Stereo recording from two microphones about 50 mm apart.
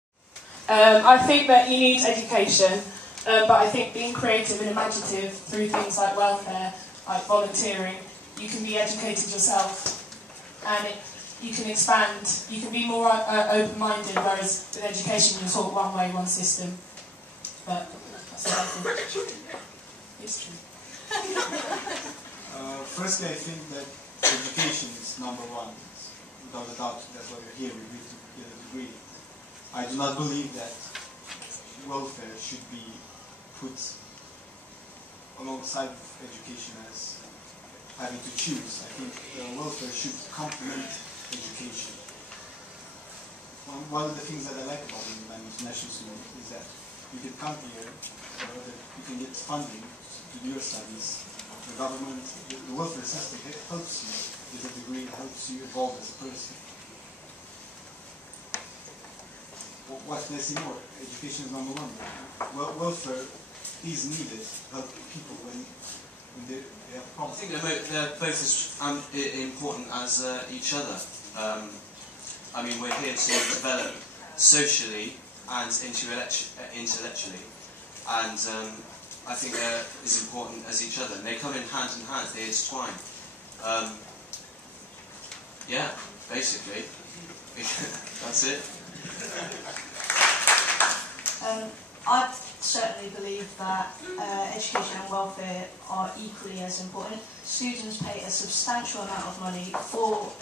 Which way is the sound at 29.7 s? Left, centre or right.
Left.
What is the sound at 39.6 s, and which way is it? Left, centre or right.
Speech, left.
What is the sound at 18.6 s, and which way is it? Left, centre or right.
Speech, centre.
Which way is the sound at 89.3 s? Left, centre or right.
Left.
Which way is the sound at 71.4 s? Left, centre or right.
Left.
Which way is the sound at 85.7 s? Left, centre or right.
Left.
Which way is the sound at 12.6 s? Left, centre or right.
Left.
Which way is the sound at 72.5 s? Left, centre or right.
Left.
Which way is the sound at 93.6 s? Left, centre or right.
Left.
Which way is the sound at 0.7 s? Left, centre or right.
Left.